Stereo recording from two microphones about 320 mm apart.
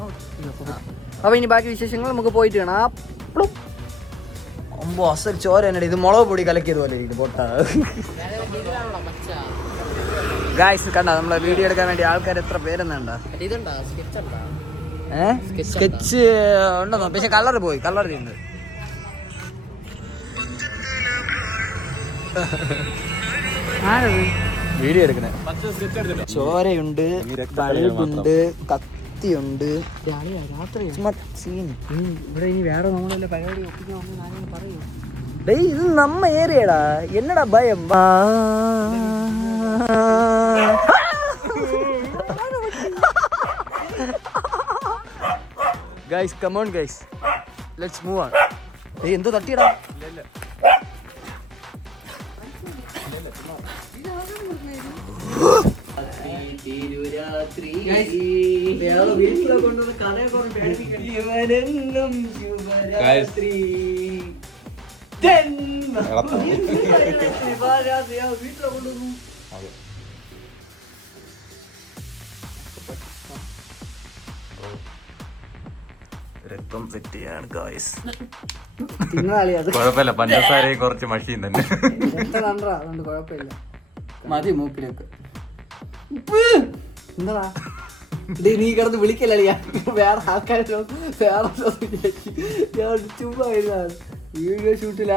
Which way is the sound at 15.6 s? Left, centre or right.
Centre.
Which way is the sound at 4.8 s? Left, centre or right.
Centre.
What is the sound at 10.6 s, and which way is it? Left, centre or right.
Speech, centre.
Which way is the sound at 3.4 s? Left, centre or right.
Centre.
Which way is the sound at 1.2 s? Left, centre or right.
Centre.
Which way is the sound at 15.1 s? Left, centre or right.
Centre.